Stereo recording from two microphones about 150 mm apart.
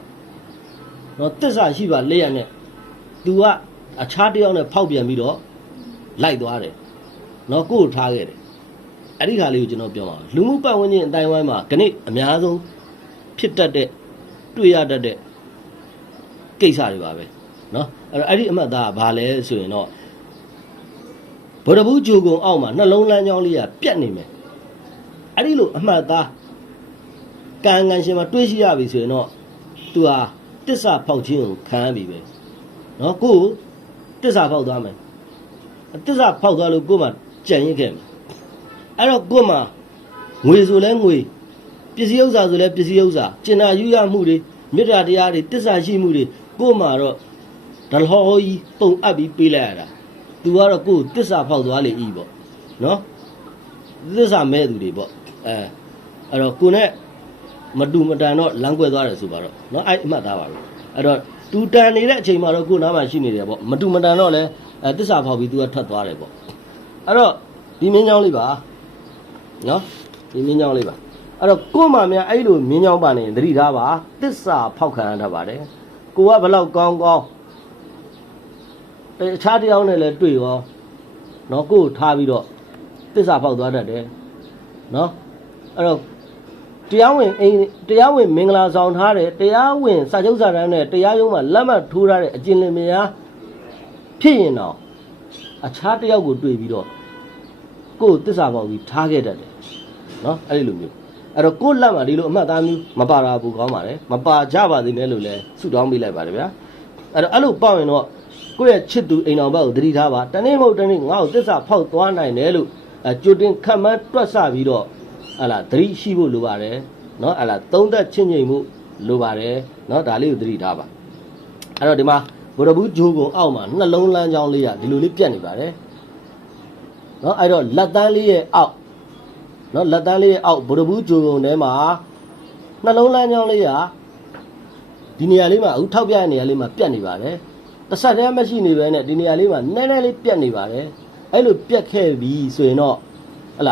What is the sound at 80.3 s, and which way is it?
Speech, 45° left (ahead or behind).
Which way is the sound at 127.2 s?
30° left (ahead or behind).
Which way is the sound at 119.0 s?
35° left (ahead or behind).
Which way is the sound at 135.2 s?
30° left (ahead or behind).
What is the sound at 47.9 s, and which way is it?
A man's voice, 55° left (ahead or behind).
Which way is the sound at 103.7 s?
40° left (ahead or behind).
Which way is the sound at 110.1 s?
30° left (ahead or behind).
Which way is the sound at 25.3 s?
55° left (ahead or behind).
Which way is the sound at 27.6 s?
60° left (ahead or behind).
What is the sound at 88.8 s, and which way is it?
Speech, 10° left (ahead or behind).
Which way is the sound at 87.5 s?
35° left (ahead or behind).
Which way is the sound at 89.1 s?
35° left (ahead or behind).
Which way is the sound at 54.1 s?
50° left (ahead or behind).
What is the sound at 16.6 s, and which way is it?
Speech, 50° left (ahead or behind).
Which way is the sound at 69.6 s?
45° left (ahead or behind).